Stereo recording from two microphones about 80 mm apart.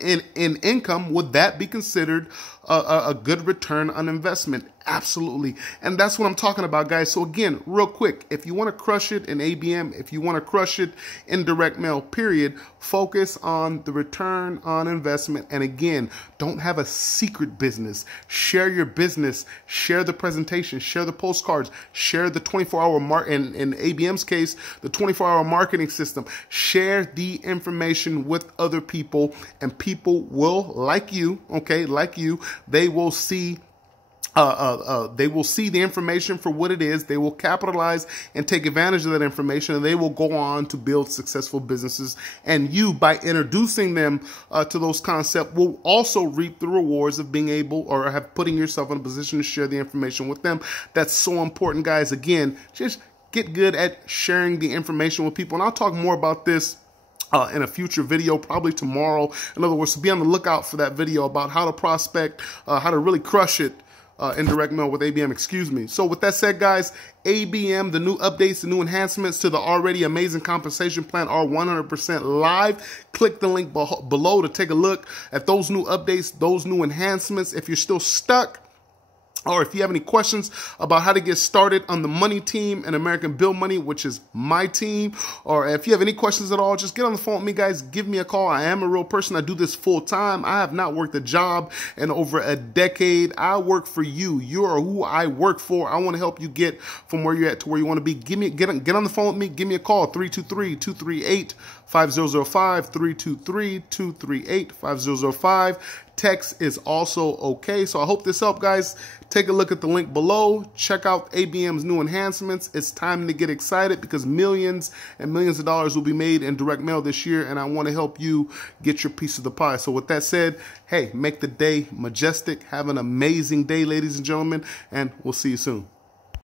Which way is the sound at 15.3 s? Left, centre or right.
Centre.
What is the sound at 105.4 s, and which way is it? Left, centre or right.
A man's voice, centre.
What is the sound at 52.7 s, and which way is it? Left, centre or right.
Speech, centre.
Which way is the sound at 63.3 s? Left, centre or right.
Centre.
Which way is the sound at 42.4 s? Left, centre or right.
Right.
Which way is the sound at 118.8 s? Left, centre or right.
Centre.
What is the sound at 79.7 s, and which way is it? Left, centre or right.
Speech, centre.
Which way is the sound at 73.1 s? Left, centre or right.
Centre.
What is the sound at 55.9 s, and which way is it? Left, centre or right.
Speech, right.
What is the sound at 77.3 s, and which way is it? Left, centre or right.
Speech, centre.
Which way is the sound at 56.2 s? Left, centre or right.
Centre.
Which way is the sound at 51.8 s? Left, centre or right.
Centre.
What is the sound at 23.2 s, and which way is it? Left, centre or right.
Speech, centre.